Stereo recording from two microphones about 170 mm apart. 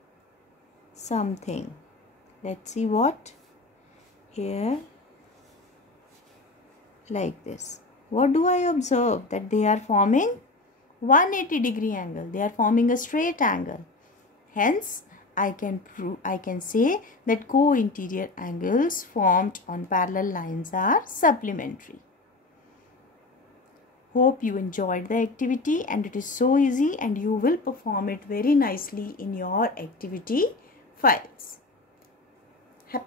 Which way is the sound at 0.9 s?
40° left (ahead or behind).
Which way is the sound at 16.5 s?
50° left (ahead or behind).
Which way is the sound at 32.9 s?
60° left (ahead or behind).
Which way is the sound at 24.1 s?
50° left (ahead or behind).